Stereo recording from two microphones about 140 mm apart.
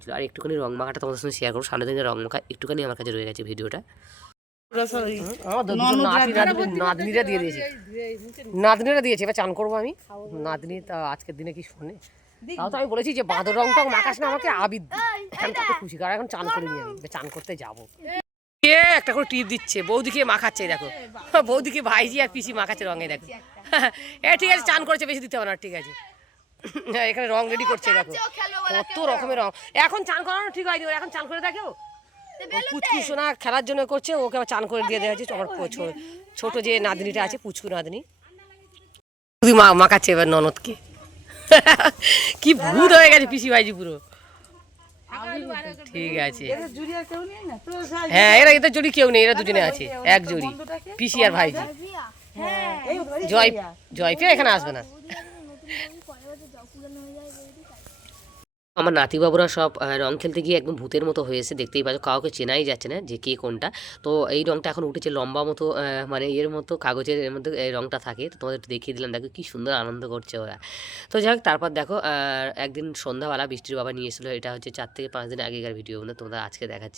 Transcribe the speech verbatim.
আর একটুখানি রং মাখাটা তোমাদের সঙ্গে শেয়ার করবো। সামনে দিকে রং মাখা একটুখানি আমার কাছে রয়ে গেছে ভিডিওটা। নাতনিরা দিয়েছে, এবার চান করবো আমি। নাতনি তা আজকের দিনে কি শোনে, তাও তো আমি বলেছি যে বাঁদর রং টং মাখাস না আমাকে, আবির আমি কত খুশি, কারণ এখন চান করে নিয়ে আমি চান করতে যাবো। কে একটা করে টিপ দিচ্ছে, বৌদিকে মাখাচ্ছে, দেখো বৌদিকে ভাইজি আর পিসি মাখাচ্ছে রঙে, দেখো এ ঠিক আছে চান করেছে, বেশি দিতে হবে না, ঠিক আছে। এখানে রং রেডি করছে, দেখো কত রকমের রং। এখন চান করানো ঠিক হয়নি, এখন চান করে দেখো পুচকু সোনা খেলার জন্য করছে, ওকে আবার চান করে দিয়ে দেওয়া হচ্ছে। আমার ছোট যে নাতনিটা আছে পুচকু নাতনি, শুধু মাখাচ্ছে এবার ননদকে। কি ভূত হয়ে গেছে পিসি ভাইজি পুরো। ঠিক আছে, হ্যাঁ এরা এদের জুড়ি কেউ নেই, এরা দুজনে আছে এক জুড়ি, পিসি আর ভাইজি। জয় জয়ফিয়া এখানে আসবে না। আমার নাতিবাবুরা সব রং খেলতে গিয়ে একদম ভূতের মতো হয়েছে, দেখতেই পাচ্ছ কাউকে চেনাই যাচ্ছে না যে কে কোনটা। তো এই রংটা এখন উঠেছে লম্বা মতো, মানে এর মতো কাগজের এর মধ্যে এই রংটা থাকে, তো তোমাদের দেখিয়ে দিলাম, দেখো কি সুন্দর আনন্দ করছে ওরা। তো যাই হোক, তারপর দেখো একদিন সন্ধ্যাবেলা বৃষ্টির বাবা নিয়ে এসেছিলো, এটা হচ্ছে চার থেকে পাঁচ দিন আগেকার ভিডিও, তোমরা আজকে দেখাচ্ছি।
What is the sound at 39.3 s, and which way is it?
Speech, centre (ahead or behind).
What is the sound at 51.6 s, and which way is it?
Speech, 25° left (ahead or behind).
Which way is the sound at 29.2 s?
Centre (ahead or behind).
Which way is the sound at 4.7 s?
50° left (ahead or behind).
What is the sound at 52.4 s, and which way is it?
Speech, 50° left (ahead or behind).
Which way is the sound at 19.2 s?
Centre (ahead or behind).